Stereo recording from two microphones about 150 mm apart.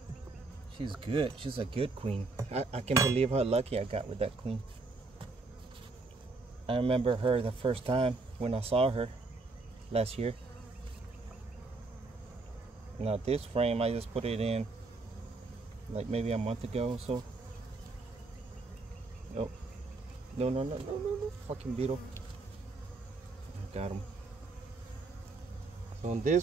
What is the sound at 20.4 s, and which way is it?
Speech, 45° right (ahead or behind).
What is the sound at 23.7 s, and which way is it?
Speech, 45° right (ahead or behind).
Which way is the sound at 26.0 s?
55° right (ahead or behind).